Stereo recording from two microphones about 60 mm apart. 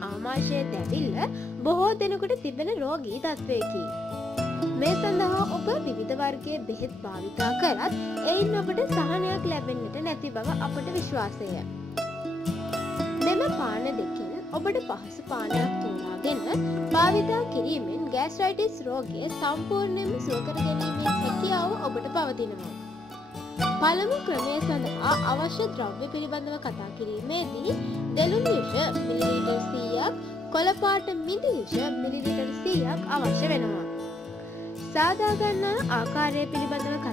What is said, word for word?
ආමාශයට ඇවිල්ලා බොහෝ දෙනෙකුට තිබෙන රෝගී තත්වයකි. මේ සඳහා ඔබ විවිධ වර්ගයේ බෙහෙත් භාවිතා කරත් එයින් ඔබට සහනයක් ලැබෙන්නට නැති බව අපට විශ්වාසය. මෙම පාන දෙකෙන් ඔබට පහසු පානයක් තෝරාගෙන භාවිතා කිරීමෙන් ગેස්ට්‍රයිටිස් රෝගය සම්පූර්ණයෙන්ම සුව කර ගැනීමේ හැකියාව ඔබට පවතිනවා. පළමු ක්‍රමය සඳහා අවශ්‍ය ද්‍රව්‍ය පිළිබඳව කතා කිරීමේදී දෙළුම් යුෂ මිලිලීටර් සීයක්, කොළපාට මිදි යුෂ මිලිලීටර් සීයක් අවශ්‍ය වෙනවා. සාදා ගන්නා ආකාරය පිළිබඳව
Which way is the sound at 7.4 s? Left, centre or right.
Left.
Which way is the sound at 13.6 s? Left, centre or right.
Left.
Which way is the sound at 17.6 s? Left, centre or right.
Left.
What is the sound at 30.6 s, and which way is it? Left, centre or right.
Speech, left.